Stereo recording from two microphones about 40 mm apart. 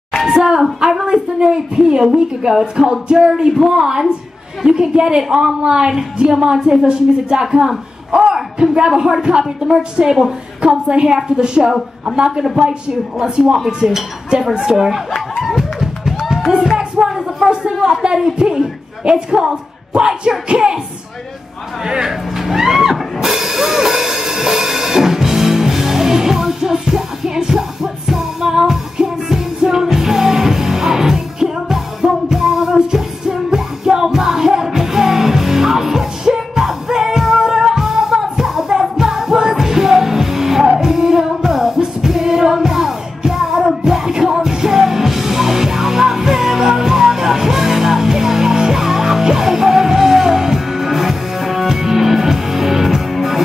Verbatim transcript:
So, I released an E P a week ago. It's called Dirty Blonde. You can get it online, diamante official music dot com. Or, come grab a hard copy at the merch table. Come say hey after the show. I'm not going to bite you unless you want me to. Different story. This next one is the first single off that E P. It's called Bite Your Kiss. Everyone's just talk and talk, but somehow I can't seem to listen. I'm thinking about going down, I was dressed in black, got my head in the head. I'm switching up the order all the time, that's my position. I eat them up, I spit them out, got them back on the ship. I got my fever on the train, I can't get shot, I can't burn.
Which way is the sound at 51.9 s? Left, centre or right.
Centre.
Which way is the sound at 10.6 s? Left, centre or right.
Right.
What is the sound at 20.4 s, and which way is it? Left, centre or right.
Music, right.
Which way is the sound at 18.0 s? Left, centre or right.
Centre.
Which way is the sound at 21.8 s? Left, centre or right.
Centre.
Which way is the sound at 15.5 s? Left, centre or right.
Centre.